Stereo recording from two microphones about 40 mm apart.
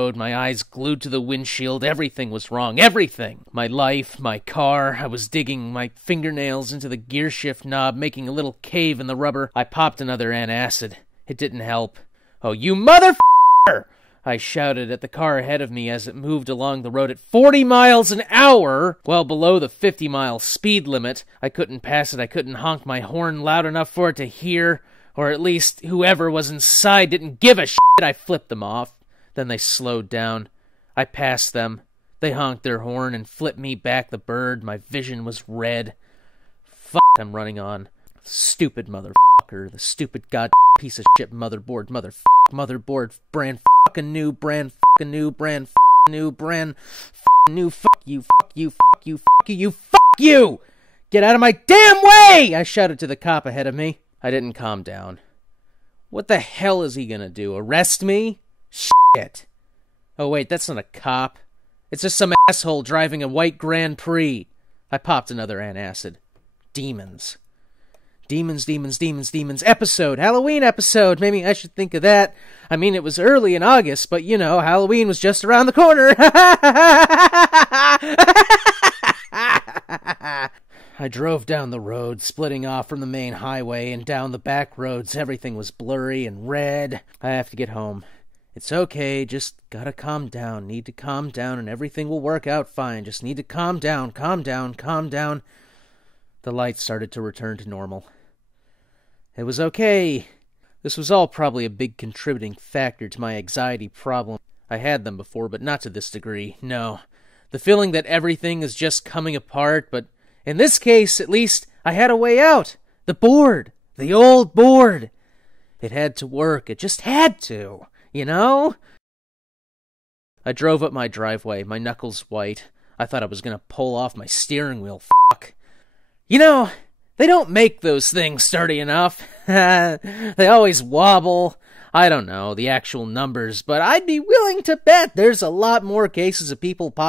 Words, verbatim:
My eyes glued to the windshield. Everything was wrong. Everything! My life, my car. I was digging my fingernails into the gearshift knob, making a little cave in the rubber. I popped another antacid. It didn't help. Oh, you motherfucker! I shouted at the car ahead of me as it moved along the road at forty miles an hour, well below the fifty mile speed limit. I couldn't pass it. I couldn't honk my horn loud enough for it to hear, or at least whoever was inside didn't give a shit. I flipped them off. Then they slowed down. I passed them. They honked their horn and flipped me back the bird. My vision was red. Fuck, I'm running on. Stupid motherfucker. The stupid goddamn piece of shit motherboard. Motherfuck. Motherboard. Brand fucking new. Brand fucking new. Brand fucking new. Brand fucking new. Fuck you. Fuck you. Fuck you. Fuck you. You fuck you! Get out of my damn way! I shouted to the cop ahead of me. I didn't calm down. What the hell is he gonna do? Arrest me? Shit. Oh wait, that's not a cop. It's just some asshole driving a white Grand Prix. I popped another antacid. Demons. Demons, demons, demons, demons. Episode. Halloween episode. Maybe I should think of that. I mean, it was early in August, but you know, Halloween was just around the corner. I drove down the road, splitting off from the main highway and down the back roads. Everything was blurry and red. I have to get home. It's okay, just gotta calm down, need to calm down, and everything will work out fine. Just need to calm down, calm down, calm down. The lights started to return to normal. It was okay. This was all probably a big contributing factor to my anxiety problem. I had them before, but not to this degree, no. The feeling that everything is just coming apart, but in this case, at least, I had a way out. The board. The old board. It had to work. It just had to. You know? I drove up my driveway, my knuckles white. I thought I was gonna pull off my steering wheel. Fuck. You know, they don't make those things sturdy enough. They always wobble. I don't know the actual numbers, but I'd be willing to bet there's a lot more cases of people popping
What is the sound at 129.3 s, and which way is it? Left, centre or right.
Speech, left.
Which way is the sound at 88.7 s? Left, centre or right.
Centre.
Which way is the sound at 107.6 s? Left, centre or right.
Left.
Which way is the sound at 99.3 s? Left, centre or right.
Left.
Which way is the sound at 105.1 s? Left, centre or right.
Centre.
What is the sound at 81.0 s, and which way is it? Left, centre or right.
Speech, left.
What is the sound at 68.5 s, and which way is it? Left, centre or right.
Speech, left.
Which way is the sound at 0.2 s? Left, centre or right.
Left.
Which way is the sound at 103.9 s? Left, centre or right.
Centre.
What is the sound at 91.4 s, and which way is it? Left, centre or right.
Speech, centre.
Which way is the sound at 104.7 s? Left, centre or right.
Left.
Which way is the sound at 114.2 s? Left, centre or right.
Centre.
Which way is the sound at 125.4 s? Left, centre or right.
Left.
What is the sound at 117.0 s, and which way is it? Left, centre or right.
Speech, left.